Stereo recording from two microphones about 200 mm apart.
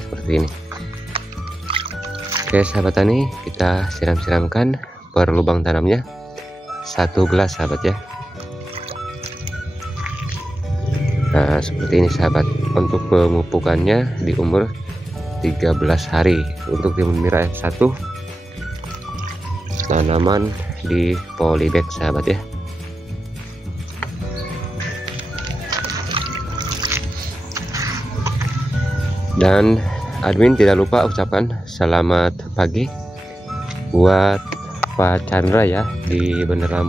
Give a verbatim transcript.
seperti ini. Oke sahabat tani, kita siram-siramkan per lubang tanamnya satu gelas sahabat ya. Nah seperti ini sahabat. Untuk pemupukannya di umur tiga belas hari. Untuk timun nira F satu tanaman di polybag sahabat ya. Dan admin tidak lupa ucapkan selamat pagi buat Pak Chandra ya di Bandar Lampung.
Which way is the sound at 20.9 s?
Centre (ahead or behind).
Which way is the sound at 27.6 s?
15° right (ahead or behind).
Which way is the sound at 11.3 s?
5° left (ahead or behind).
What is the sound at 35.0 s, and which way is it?
Speech, 10° left (ahead or behind).